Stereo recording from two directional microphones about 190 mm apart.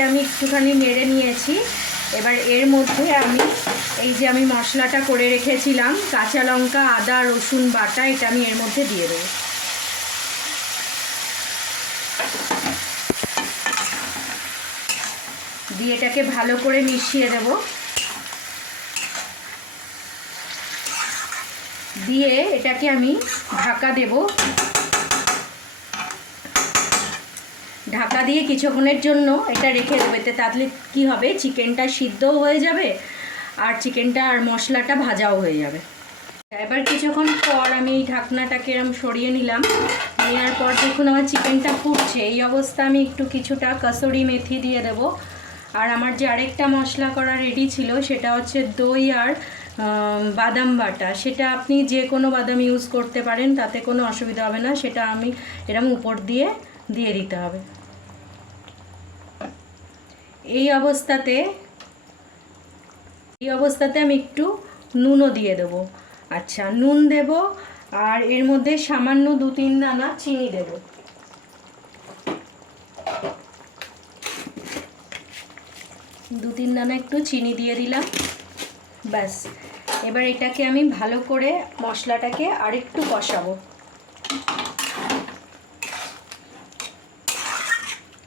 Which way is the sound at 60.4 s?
55° left (ahead or behind).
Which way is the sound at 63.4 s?
55° left (ahead or behind).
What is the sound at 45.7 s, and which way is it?
Speech, 55° left (ahead or behind).